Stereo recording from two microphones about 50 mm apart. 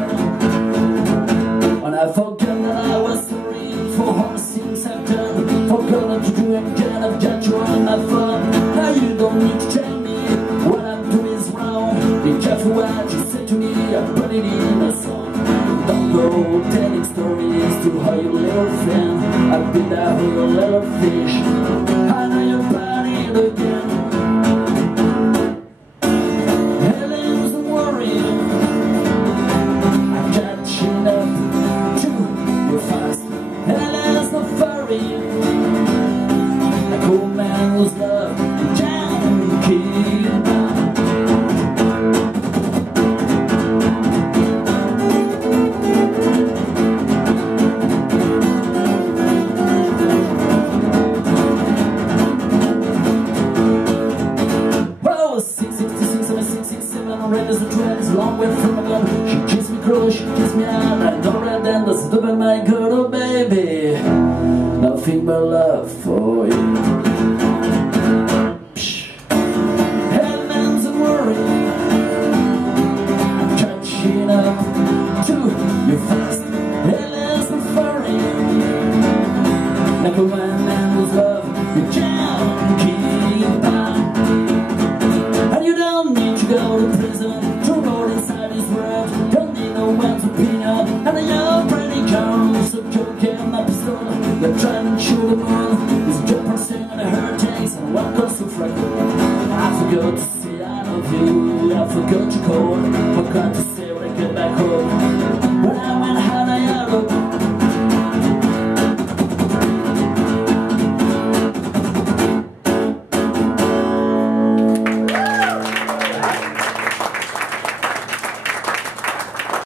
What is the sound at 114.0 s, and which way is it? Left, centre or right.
Music, right.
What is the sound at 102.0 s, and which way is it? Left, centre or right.
Music, right.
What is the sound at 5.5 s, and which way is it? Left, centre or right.
Music, right.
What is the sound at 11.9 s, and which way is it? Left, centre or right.
Music, right.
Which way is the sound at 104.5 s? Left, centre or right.
Right.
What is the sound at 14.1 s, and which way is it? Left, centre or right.
Music, right.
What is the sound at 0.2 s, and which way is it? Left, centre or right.
Music, right.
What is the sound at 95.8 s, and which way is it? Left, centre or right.
Music, right.